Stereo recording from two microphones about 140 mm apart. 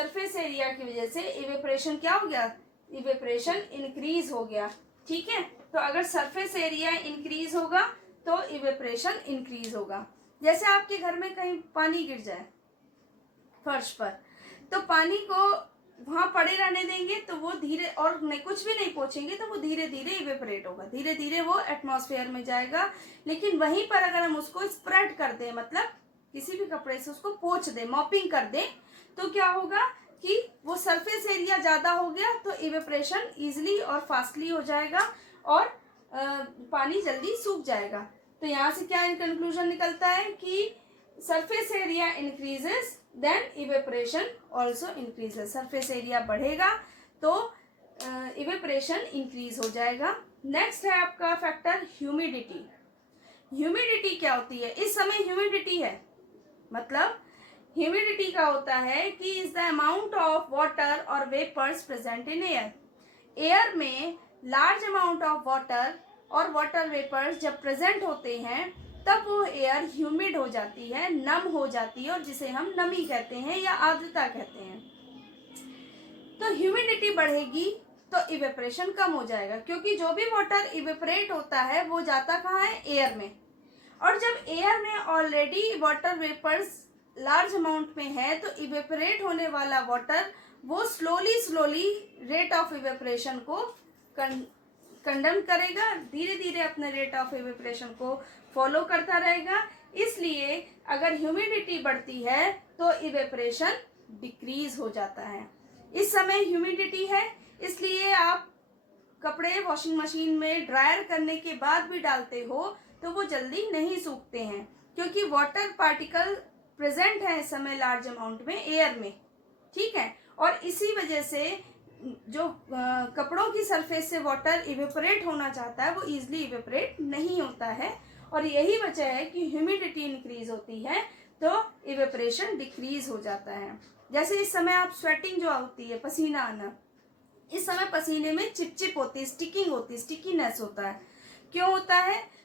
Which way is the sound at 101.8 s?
20° left (ahead or behind).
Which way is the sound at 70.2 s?
20° left (ahead or behind).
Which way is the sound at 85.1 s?
20° left (ahead or behind).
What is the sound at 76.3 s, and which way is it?
A woman's voice, 15° left (ahead or behind).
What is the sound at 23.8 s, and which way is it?
A woman's voice, 20° left (ahead or behind).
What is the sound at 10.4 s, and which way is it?
A woman's voice, 20° left (ahead or behind).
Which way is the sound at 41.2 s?
20° left (ahead or behind).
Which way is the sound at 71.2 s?
20° left (ahead or behind).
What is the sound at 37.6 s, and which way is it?
A woman's voice, 25° left (ahead or behind).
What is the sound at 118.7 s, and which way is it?
A woman's voice, 20° left (ahead or behind).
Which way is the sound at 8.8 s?
20° left (ahead or behind).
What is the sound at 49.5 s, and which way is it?
A woman's voice, 20° left (ahead or behind).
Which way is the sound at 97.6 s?
20° left (ahead or behind).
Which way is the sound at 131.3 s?
15° left (ahead or behind).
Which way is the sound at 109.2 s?
20° left (ahead or behind).